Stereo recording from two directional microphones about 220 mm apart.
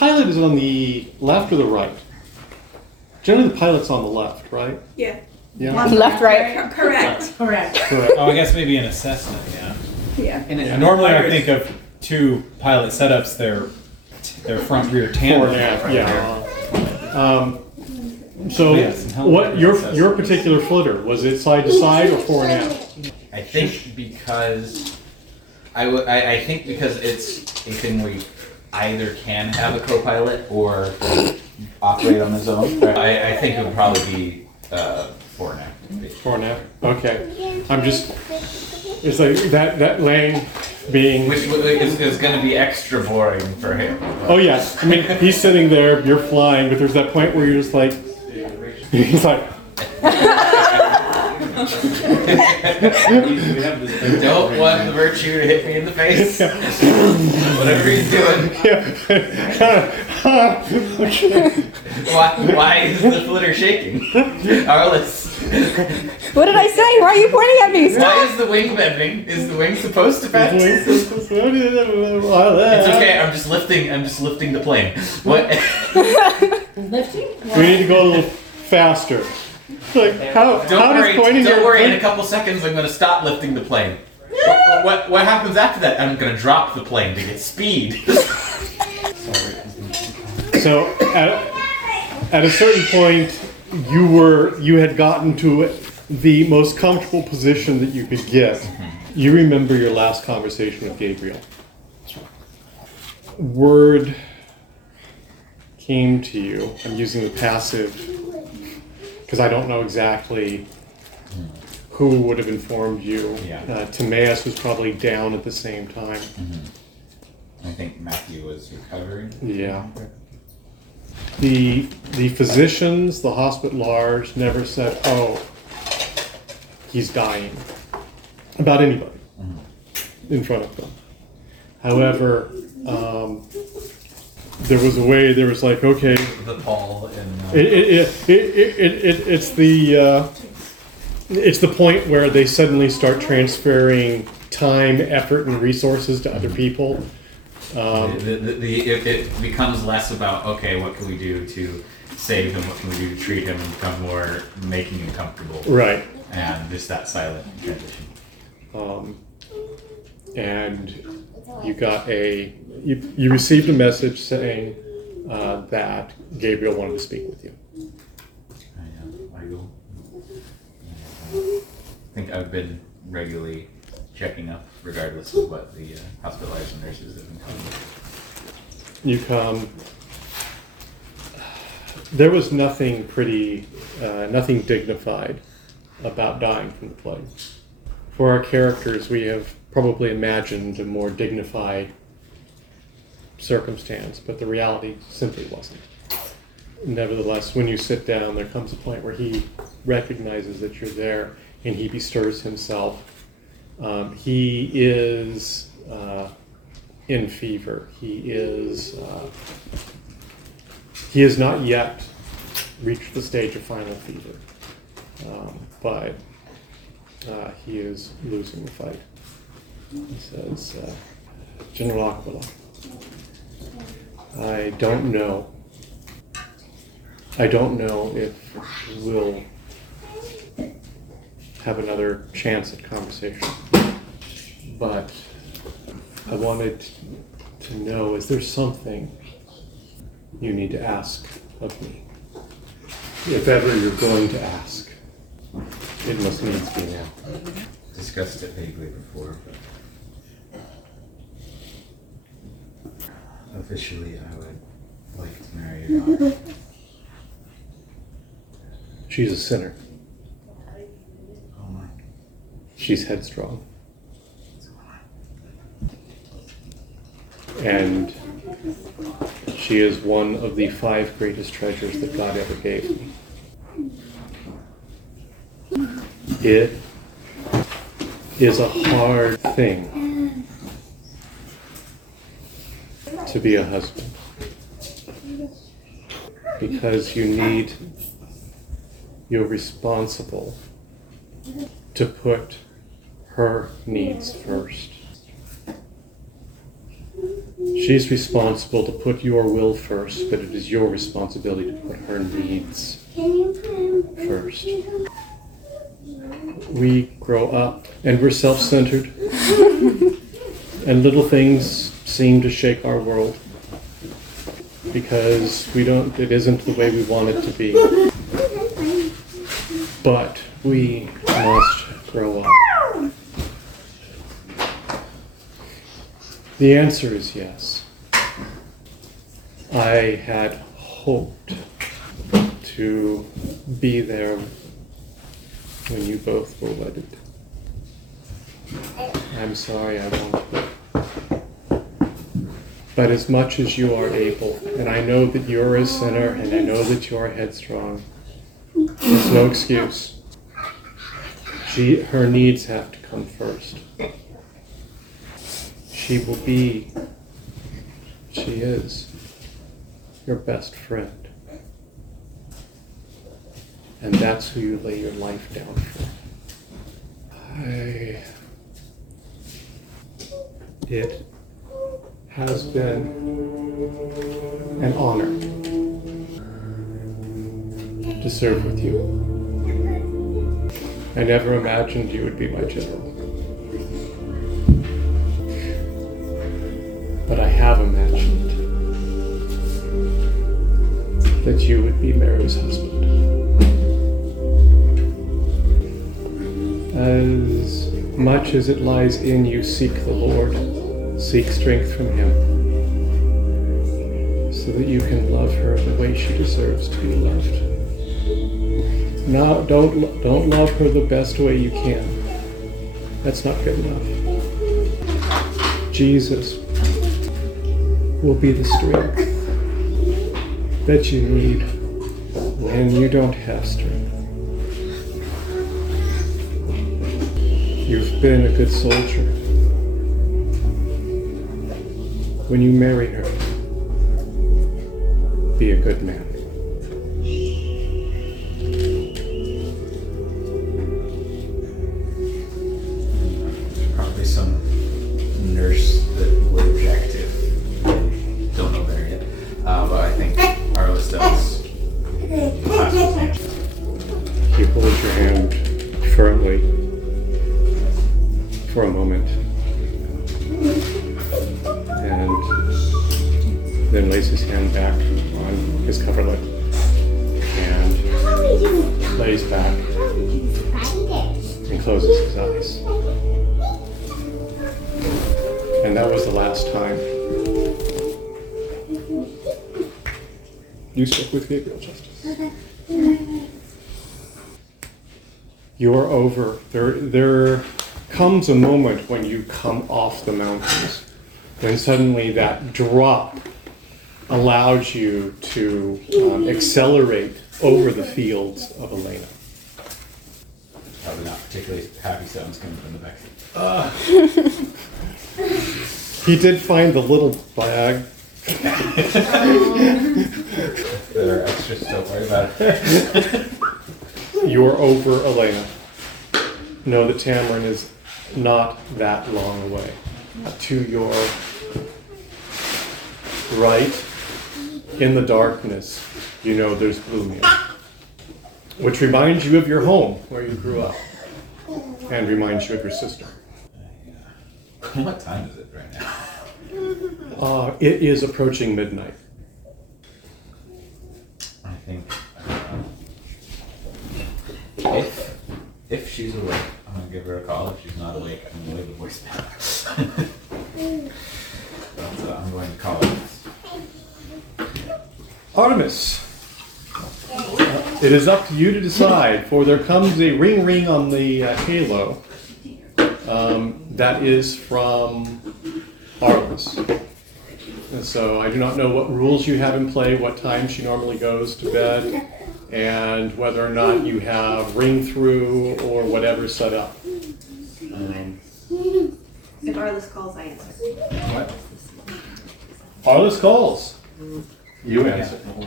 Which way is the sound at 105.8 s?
40° right (ahead or behind).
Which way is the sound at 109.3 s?
40° right (ahead or behind).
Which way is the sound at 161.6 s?
40° right (ahead or behind).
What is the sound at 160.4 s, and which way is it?
Speech, 40° right (ahead or behind).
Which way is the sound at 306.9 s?
40° right (ahead or behind).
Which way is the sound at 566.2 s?
45° right (ahead or behind).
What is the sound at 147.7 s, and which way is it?
Speech, 40° right (ahead or behind).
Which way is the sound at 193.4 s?
40° right (ahead or behind).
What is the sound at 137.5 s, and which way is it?
Speech, 40° right (ahead or behind).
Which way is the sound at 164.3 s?
40° right (ahead or behind).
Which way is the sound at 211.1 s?
40° right (ahead or behind).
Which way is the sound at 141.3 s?
40° right (ahead or behind).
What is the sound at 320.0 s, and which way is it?
Speech, 40° right (ahead or behind).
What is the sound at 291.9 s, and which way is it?
Speech, 40° right (ahead or behind).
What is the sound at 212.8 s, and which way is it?
Speech, 40° right (ahead or behind).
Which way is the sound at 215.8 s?
40° right (ahead or behind).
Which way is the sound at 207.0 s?
40° right (ahead or behind).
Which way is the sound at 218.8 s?
40° right (ahead or behind).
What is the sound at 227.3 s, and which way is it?
Speech, 40° right (ahead or behind).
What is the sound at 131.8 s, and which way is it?
Speech, 40° right (ahead or behind).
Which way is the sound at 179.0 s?
40° right (ahead or behind).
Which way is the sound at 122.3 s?
40° right (ahead or behind).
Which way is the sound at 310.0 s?
15° left (ahead or behind).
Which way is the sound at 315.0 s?
40° right (ahead or behind).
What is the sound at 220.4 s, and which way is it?
Speech, 40° right (ahead or behind).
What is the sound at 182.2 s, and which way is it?
Speech, 40° right (ahead or behind).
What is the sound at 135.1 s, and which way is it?
Speech, 40° right (ahead or behind).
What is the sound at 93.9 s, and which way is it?
Speech, 40° right (ahead or behind).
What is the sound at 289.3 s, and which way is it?
Speech, 40° right (ahead or behind).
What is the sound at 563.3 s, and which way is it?
Speech, 45° right (ahead or behind).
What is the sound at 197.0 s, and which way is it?
Speech, 40° right (ahead or behind).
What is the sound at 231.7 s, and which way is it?
Speech, 40° right (ahead or behind).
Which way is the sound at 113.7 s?
40° right (ahead or behind).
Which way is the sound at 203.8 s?
40° right (ahead or behind).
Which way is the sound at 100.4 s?
40° right (ahead or behind).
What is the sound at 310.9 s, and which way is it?
Speech, 40° right (ahead or behind).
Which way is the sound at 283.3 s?
40° right (ahead or behind).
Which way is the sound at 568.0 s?
45° right (ahead or behind).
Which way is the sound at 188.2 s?
40° right (ahead or behind).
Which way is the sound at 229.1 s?
35° right (ahead or behind).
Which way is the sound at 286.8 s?
40° right (ahead or behind).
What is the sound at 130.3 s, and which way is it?
Speech, 45° right (ahead or behind).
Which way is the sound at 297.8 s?
40° right (ahead or behind).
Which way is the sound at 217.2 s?
40° right (ahead or behind).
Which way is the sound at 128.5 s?
40° right (ahead or behind).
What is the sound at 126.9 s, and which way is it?
Speech, 40° right (ahead or behind).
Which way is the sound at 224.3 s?
40° right (ahead or behind).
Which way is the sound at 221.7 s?
40° right (ahead or behind).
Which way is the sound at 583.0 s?
50° right (ahead or behind).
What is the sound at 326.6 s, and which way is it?
Speech, 40° right (ahead or behind).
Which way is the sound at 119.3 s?
40° right (ahead or behind).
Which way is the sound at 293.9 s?
40° right (ahead or behind).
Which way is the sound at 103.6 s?
40° right (ahead or behind).